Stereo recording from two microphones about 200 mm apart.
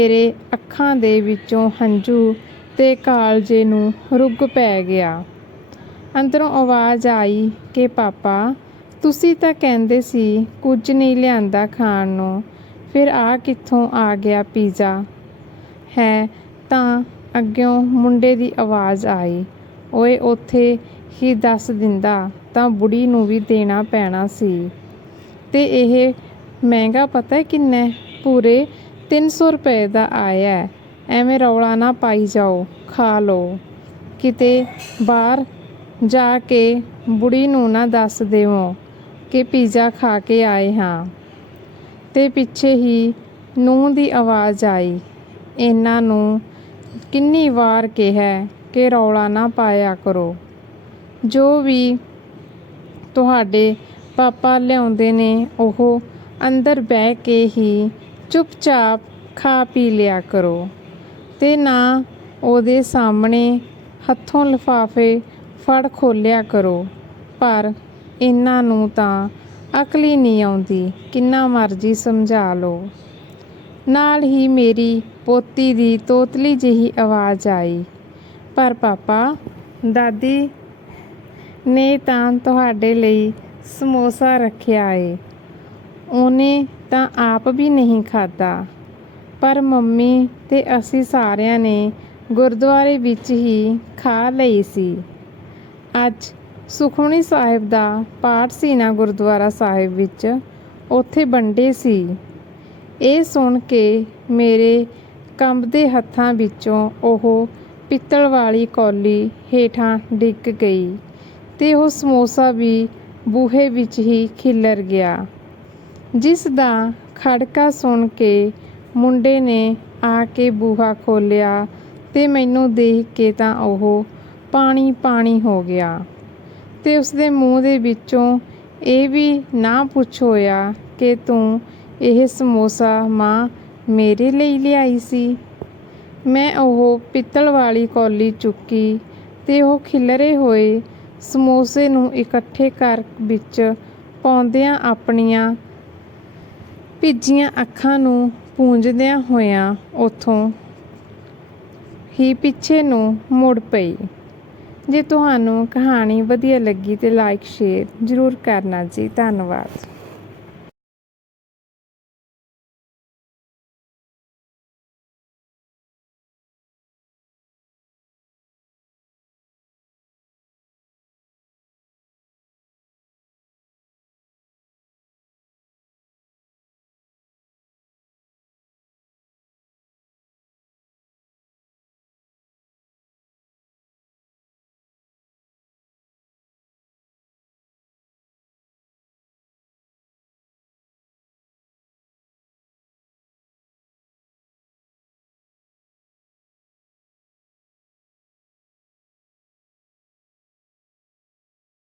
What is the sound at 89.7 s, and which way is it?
A woman's voice, 25° left (ahead or behind).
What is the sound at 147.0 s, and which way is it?
A woman's voice, 30° left (ahead or behind).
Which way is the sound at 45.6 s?
25° left (ahead or behind).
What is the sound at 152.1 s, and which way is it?
A woman's voice, 30° left (ahead or behind).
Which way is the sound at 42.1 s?
25° left (ahead or behind).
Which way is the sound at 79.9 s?
40° left (ahead or behind).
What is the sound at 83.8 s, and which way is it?
A woman's voice, 40° left (ahead or behind).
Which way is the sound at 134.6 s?
25° left (ahead or behind).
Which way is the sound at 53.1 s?
25° left (ahead or behind).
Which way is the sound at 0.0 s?
25° left (ahead or behind).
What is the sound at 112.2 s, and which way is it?
Speech, 25° left (ahead or behind).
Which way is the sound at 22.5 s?
25° left (ahead or behind).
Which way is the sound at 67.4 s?
25° left (ahead or behind).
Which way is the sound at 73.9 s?
25° left (ahead or behind).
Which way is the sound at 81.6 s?
30° left (ahead or behind).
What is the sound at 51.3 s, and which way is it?
A woman's voice, 25° left (ahead or behind).